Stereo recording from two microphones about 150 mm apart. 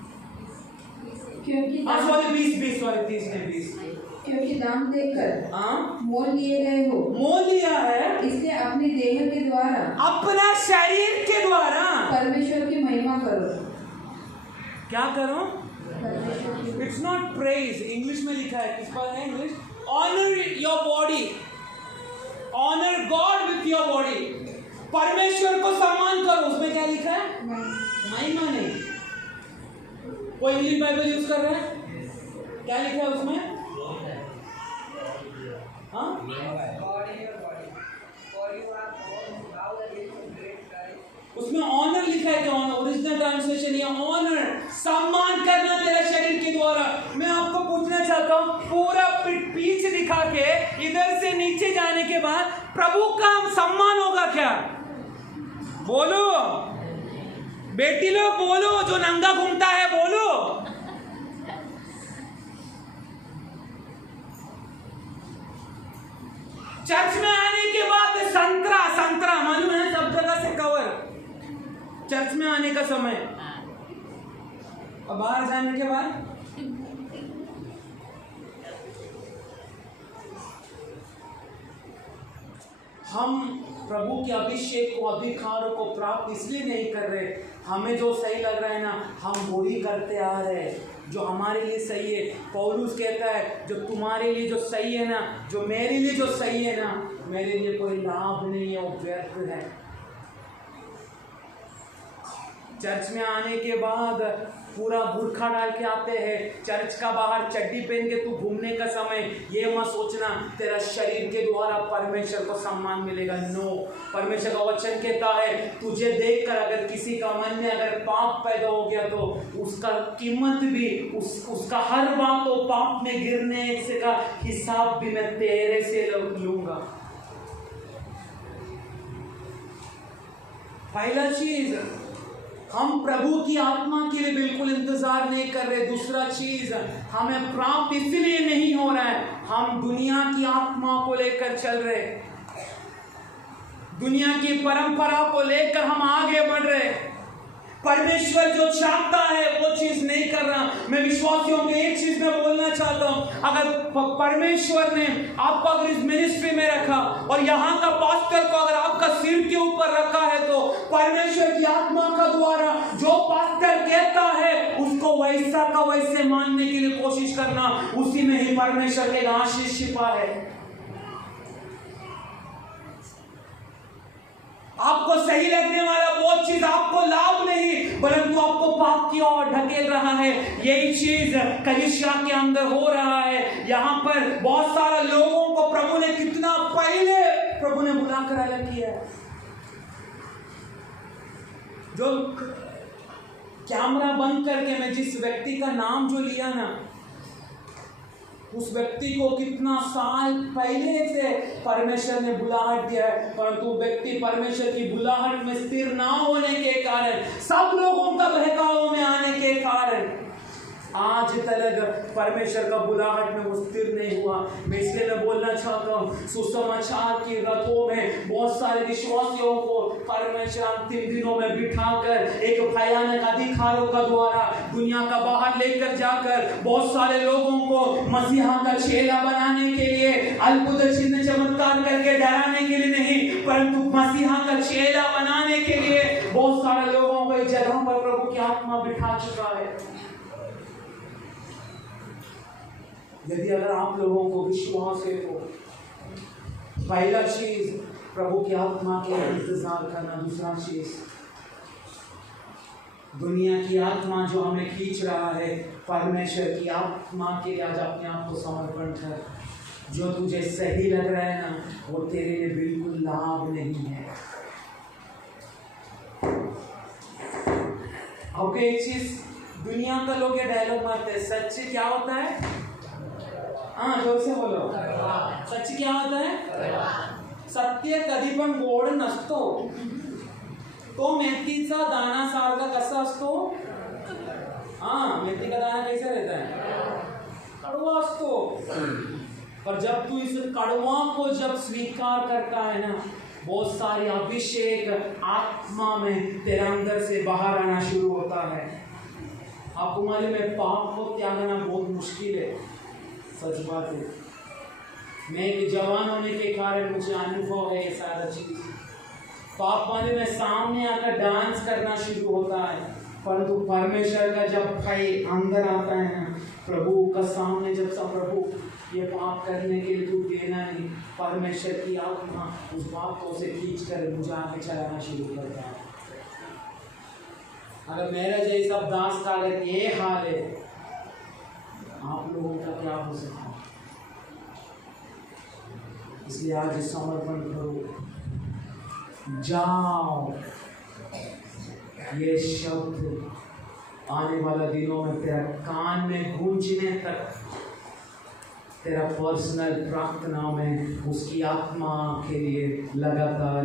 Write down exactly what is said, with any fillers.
क्योंकि हाँ सॉरी बीस बीस सॉरी तीस ने बीस क्योंकि दाम देकर हाँ मोल लिए गए हो मोल लिया है इसलिए अपने देह के द्वारा अपना शरीर के द्वारा परमेश्वर की महिमा करो। क्या करो? It's not praise. इंग्लिश में लिखा है, किस पर है English? Honour your body, honour God with your body. परमेश्वर को सम्मान करो। उसमें क्या लिखा है? महिमा नहीं। कोई इंग्लिश बाइबल यूज कर रहा है? क्या लिखा है उसमें? हाँ उसमें ऑनर लिखा है। क्या ओरिजिनल ट्रांसलेशन है? ऑनर, सम्मान करना तेरा शरीर के द्वारा। मैं आपको पूछना चाहता हूँ, पूरा पीछ दिखा के इधर से नीचे जाने के बाद प्रभु का सम्मान होगा क्या? बोलो बेटी लोग, बोलो जो नंगा घूमता है, बोलो। चर्च में आने के बाद संतरा संतरा मालूम है सब जगह से कवर। चर्च में आने का समय और बाहर जाने के बाद हम प्रभु के अभिषेक को, अधिकारों को प्राप्त इसलिए नहीं कर रहे। हमें जो सही लग रहा है ना, हम वो ही करते आ रहे हैं जो हमारे लिए सही है। पौलुस कहता है जो तुम्हारे लिए जो सही है ना, जो मेरे लिए जो सही है ना, मेरे लिए कोई लाभ नहीं है, वो व्यर्थ है। चर्च में आने के बाद पूरा बुर्खा डाल के आते हैं, चर्च का बाहर चड्डी पहन के तू घूमने का समय ये मत सोचना तेरा शरीर के द्वारा परमेश्वर को सम्मान मिलेगा। नो, परमेश्वर का वचन कहता है तुझे देखकर अगर किसी का मन में अगर पाप पैदा हो गया तो उसका कीमत भी, उस उसका हर बात तो पाप में गिरने से का हिसाब भी मैं तेरे से लूंगा। पहला चीज, हम प्रभु की आत्मा के लिए बिल्कुल इंतजार नहीं कर रहे। दूसरा चीज, हमें प्राप्त इसलिए नहीं हो रहा है, हम दुनिया की आत्मा को लेकर चल रहे, दुनिया की परंपरा को लेकर हम आगे बढ़ रहे। परमेश्वर जो चाहता है वो चीज नहीं कर रहा। मैं विश्वासियों को एक चीज में बोलना चाहता हूं, अगर परमेश्वर ने आपको अगर इस मिनिस्ट्री में रखा और यहाँ का पास्टर को अगर आपका सिर के ऊपर रखा है तो परमेश्वर की आत्मा का द्वारा जो पास्टर कहता है उसको वैसा का वैसे मानने के लिए कोशिश करना, उसी में ही परमेश्वर के आशीष छिपा है। आपको सही लगने वाला वो चीज आपको लाभ नहीं, परंतु आपको पाप की ओर ढकेल रहा है। यही चीज कलीसिया के अंदर हो रहा है। यहाँ पर बहुत सारे लोगों को प्रभु ने कितना पहले प्रभु ने बुला कर अलग किया है। जो कैमरा बंद करके मैं जिस व्यक्ति का नाम जो लिया ना, उस व्यक्ति को कितना साल पहले से परमेश्वर ने बुलाहट दिया है, परंतु व्यक्ति परमेश्वर की बुलाहट में स्थिर ना होने के कारण, सब लोगों का बहकाव में आने के कारण आज तक परमेश्वर का बुलाहट में वो स्थिर नहीं हुआ। मैं इसलिए मैं बोलना चाहता हूँ, सुसमाचार की रथों में बहुत सारे विश्वासियों को परमेश्वर अंतिम दिनों में बिठाकर एक भयानक अधिकारों का द्वारा दुनिया का बाहर लेकर जाकर बहुत सारे लोगों को मसीहा का चेला बनाने के लिए अद्भुत चिन्ह चमत्कार करके डराने के लिए नहीं, परंतु मसीहा का चेला बनाने के लिए बहुत सारे लोगों को इस जगह पर प्रभु की आत्मा बिठा चुका है। यदि अगर आप लोगों को विश्वास है तो पहला चीज प्रभु की आत्मा के इंतजार करना, दूसरा चीज दुनिया की आत्मा जो हमें खींच रहा है, परमेश्वर की आत्मा के लिए आज अपने आप को समर्पण कर। जो तुझे सही लग रहा है ना, वो तेरे लिए बिल्कुल लाभ नहीं है। आपको एक चीज दुनिया का लोग ये डायलॉग मारते हैं, सच क्या होता है? हाँ जोर से बोलो, सच क्या होता है? सत्य कधी पण गोड नसतो, तो मेथीचा दाना सारखा कसा असतो? हाँ, मेथी का दाना कैसा रहता है? कड़वा असतो। पर जब तू इस कड़वा को जब स्वीकार करता है ना, बहुत सारी अभिषेक आत्मा में तेरे अंदर से बाहर आना शुरू होता है। आपको मालूम है पाप को त्यागना बहुत मुश्किल है, सच बात है। मैं एक जवान होने के कारण मुझे अनुभव है ये सारा चीज। पाप वाले में सामने आकर डांस करना शुरू होता है, परंतु परमेश्वर का जब भय अंदर आता है ना, प्रभु का सामने जब सब प्रभु ये पाप करने के लिए तू देना नहीं, परमेश्वर की आत्मा उस पाप को से खींच कर मुझे आगे चलाना शुरू करता है। अगर मेरा जैसा दास का अगर ये हाल है, आप लोगों का क्या हो सकता है? इसलिए आज समर्पण करो, जाओ। ये शब्द आने वाला दिनों में तेरा कान में गूंजने तक तेरा पर्सनल प्रार्थना में उसकी आत्मा के लिए लगातार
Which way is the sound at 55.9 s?
10° right (ahead or behind).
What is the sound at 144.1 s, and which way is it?
A man's voice, 10° right (ahead or behind).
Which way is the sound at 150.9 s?
15° right (ahead or behind).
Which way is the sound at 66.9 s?
5° right (ahead or behind).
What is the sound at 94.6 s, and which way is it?
A man's voice, 15° right (ahead or behind).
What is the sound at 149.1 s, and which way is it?
Speech, 20° right (ahead or behind).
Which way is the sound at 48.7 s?
10° right (ahead or behind).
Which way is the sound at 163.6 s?
15° right (ahead or behind).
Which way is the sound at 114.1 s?
15° right (ahead or behind).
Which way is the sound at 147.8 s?
15° right (ahead or behind).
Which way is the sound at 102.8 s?
15° right (ahead or behind).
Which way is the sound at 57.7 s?
5° right (ahead or behind).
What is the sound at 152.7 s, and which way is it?
A man's voice, 15° right (ahead or behind).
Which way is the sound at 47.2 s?
20° right (ahead or behind).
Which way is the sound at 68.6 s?
10° right (ahead or behind).